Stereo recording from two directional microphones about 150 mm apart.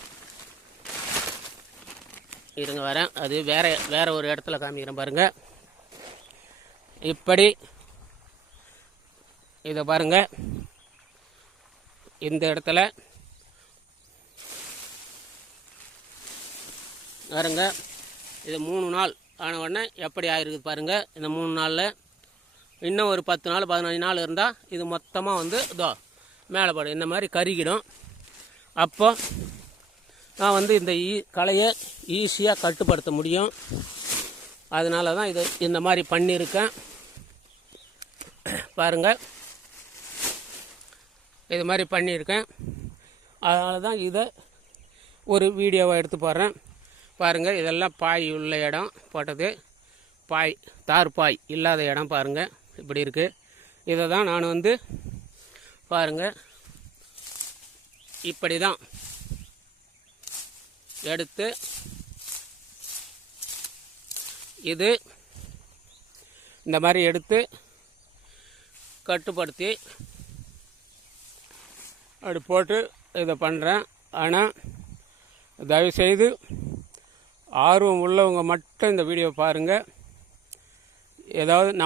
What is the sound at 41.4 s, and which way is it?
Speech, centre (ahead or behind).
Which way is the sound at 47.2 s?
5° right (ahead or behind).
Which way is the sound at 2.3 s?
10° left (ahead or behind).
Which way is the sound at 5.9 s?
30° right (ahead or behind).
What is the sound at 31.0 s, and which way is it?
Speech, 5° left (ahead or behind).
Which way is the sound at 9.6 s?
Centre (ahead or behind).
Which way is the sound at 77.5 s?
30° right (ahead or behind).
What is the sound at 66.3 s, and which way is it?
A man's voice, 15° right (ahead or behind).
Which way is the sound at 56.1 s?
10° left (ahead or behind).